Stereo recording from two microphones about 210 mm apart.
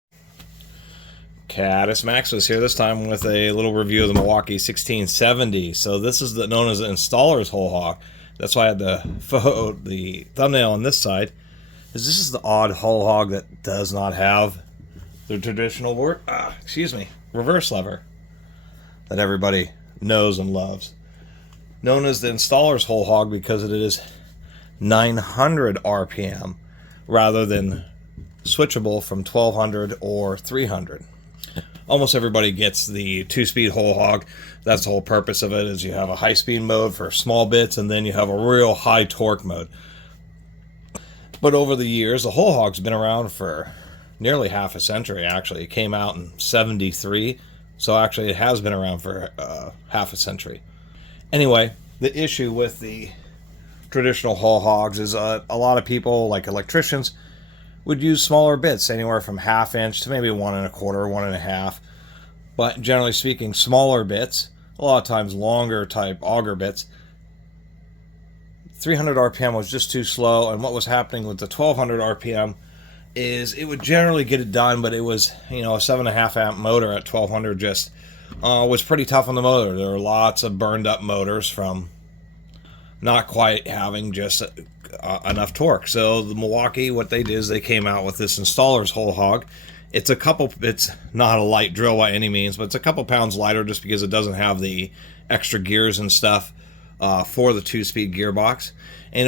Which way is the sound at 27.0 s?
30° left (ahead or behind).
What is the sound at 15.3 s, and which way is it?
Speech, 45° left (ahead or behind).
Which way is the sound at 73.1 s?
50° left (ahead or behind).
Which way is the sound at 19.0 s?
15° left (ahead or behind).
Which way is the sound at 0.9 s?
25° left (ahead or behind).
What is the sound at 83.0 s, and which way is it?
Speech, 35° left (ahead or behind).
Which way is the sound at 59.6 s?
20° left (ahead or behind).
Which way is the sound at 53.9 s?
40° left (ahead or behind).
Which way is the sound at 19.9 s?
20° left (ahead or behind).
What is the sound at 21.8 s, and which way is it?
Speech, 50° left (ahead or behind).